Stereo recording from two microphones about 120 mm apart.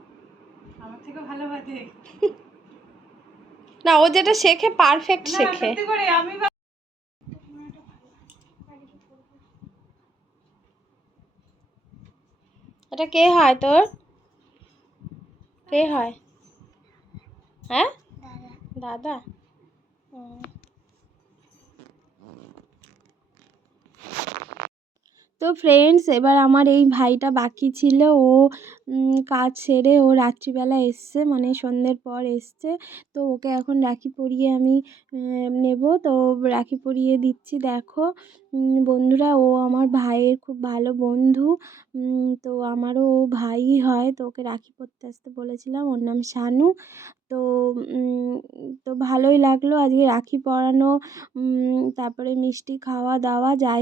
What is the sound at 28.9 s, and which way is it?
Speech, 5° right (ahead or behind).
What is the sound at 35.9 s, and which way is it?
A woman's voice, 20° right (ahead or behind).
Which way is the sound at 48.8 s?
25° right (ahead or behind).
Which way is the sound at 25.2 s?
20° right (ahead or behind).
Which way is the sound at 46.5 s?
15° right (ahead or behind).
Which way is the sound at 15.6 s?
10° left (ahead or behind).